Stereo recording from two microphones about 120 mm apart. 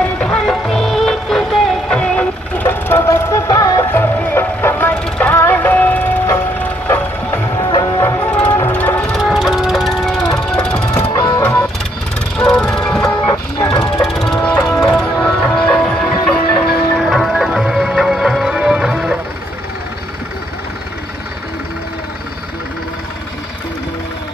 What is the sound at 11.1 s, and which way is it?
Music, 35° left (ahead or behind).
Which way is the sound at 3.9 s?
20° left (ahead or behind).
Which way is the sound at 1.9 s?
15° left (ahead or behind).